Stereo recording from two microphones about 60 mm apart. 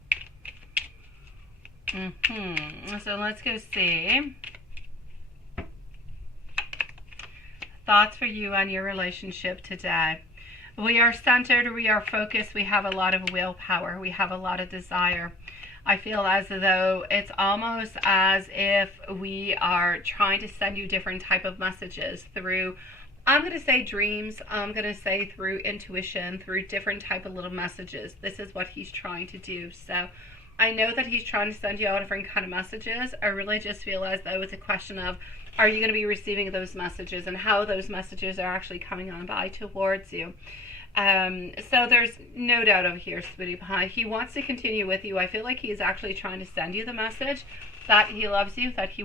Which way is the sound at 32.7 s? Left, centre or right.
Right.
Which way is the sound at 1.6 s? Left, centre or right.
Right.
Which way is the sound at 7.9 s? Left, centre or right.
Right.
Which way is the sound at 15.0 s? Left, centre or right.
Right.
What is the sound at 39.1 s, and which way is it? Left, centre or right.
A woman's voice, right.